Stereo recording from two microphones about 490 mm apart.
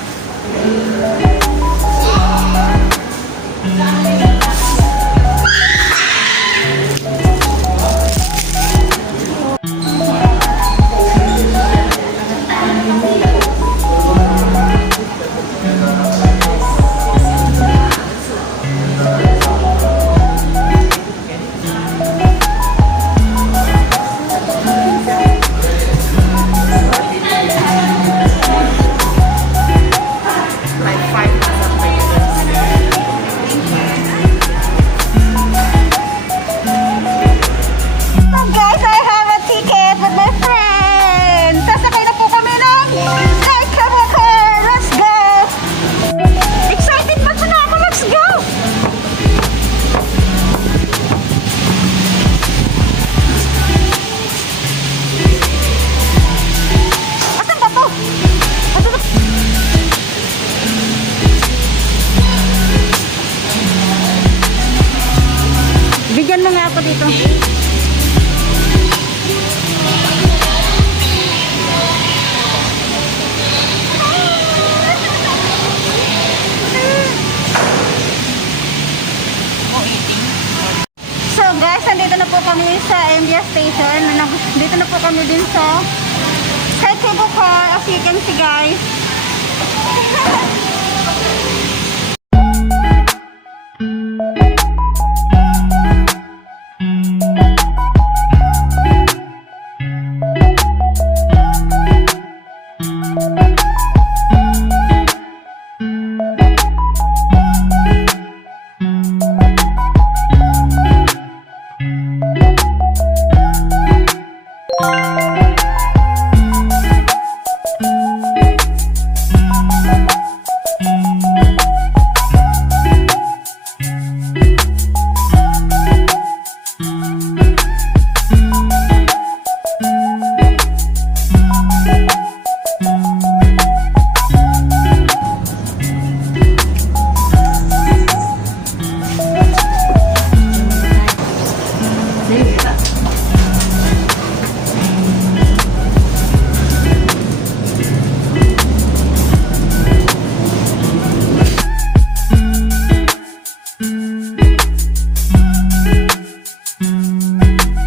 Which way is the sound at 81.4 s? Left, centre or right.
Left.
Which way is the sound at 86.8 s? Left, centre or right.
Left.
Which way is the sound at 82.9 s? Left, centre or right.
Left.